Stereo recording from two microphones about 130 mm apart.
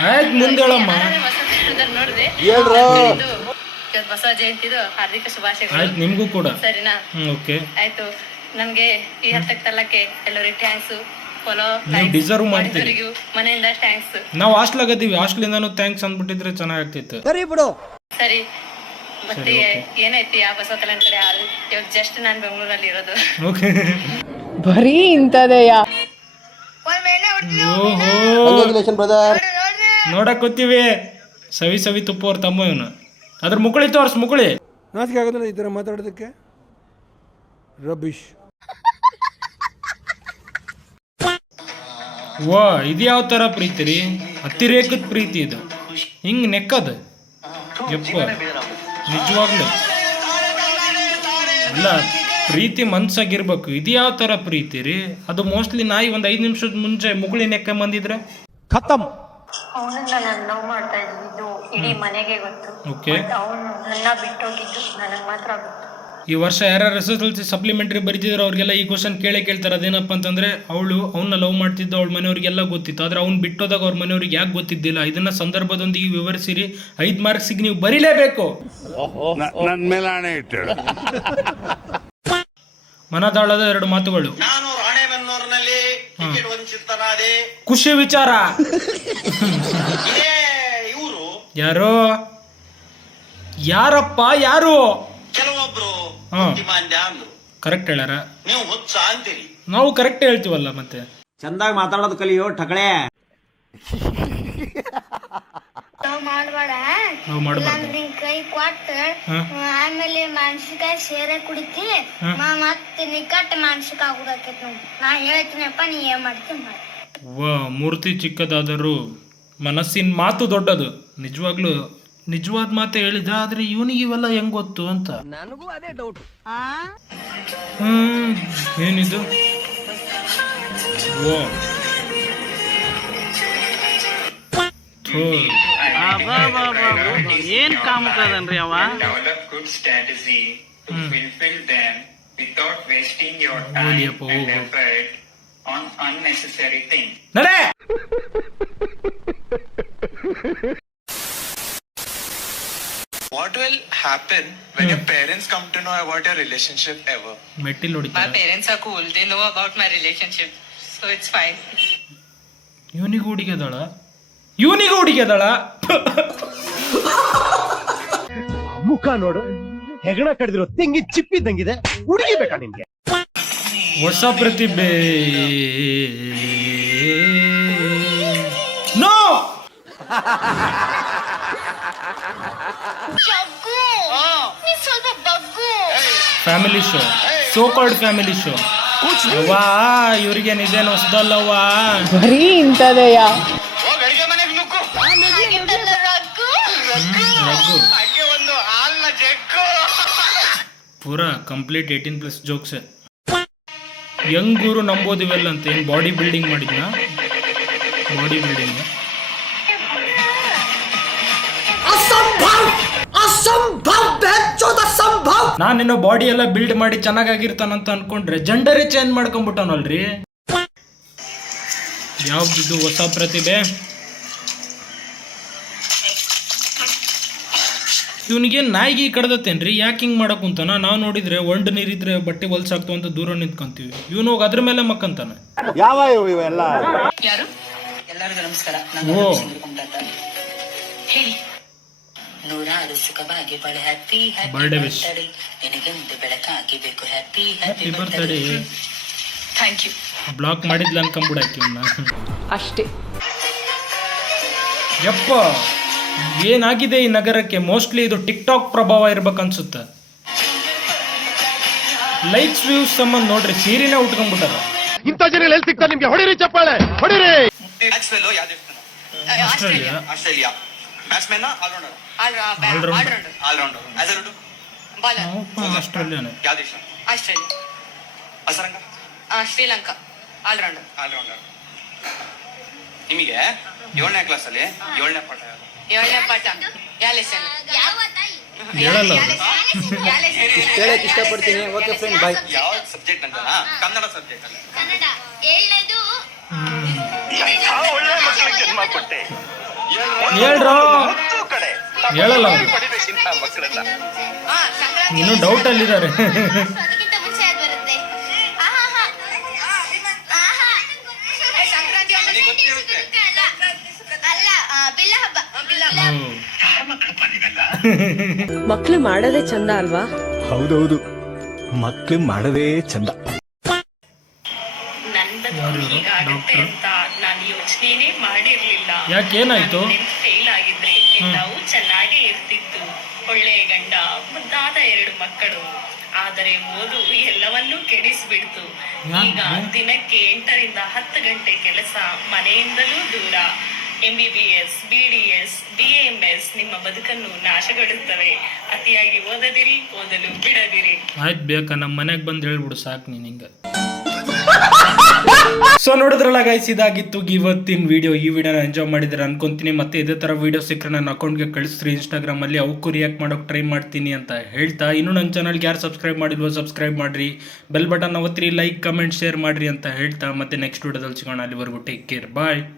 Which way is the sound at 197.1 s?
30° left (ahead or behind).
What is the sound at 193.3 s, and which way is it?
Music, 30° left (ahead or behind).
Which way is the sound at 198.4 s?
30° left (ahead or behind).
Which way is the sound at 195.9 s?
30° left (ahead or behind).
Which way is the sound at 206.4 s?
35° left (ahead or behind).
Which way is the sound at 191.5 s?
Centre (ahead or behind).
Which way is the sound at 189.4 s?
Centre (ahead or behind).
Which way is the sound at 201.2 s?
Centre (ahead or behind).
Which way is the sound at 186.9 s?
30° left (ahead or behind).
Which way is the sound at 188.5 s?
30° left (ahead or behind).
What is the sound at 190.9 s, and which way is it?
Speech, 10° right (ahead or behind).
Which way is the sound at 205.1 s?
Centre (ahead or behind).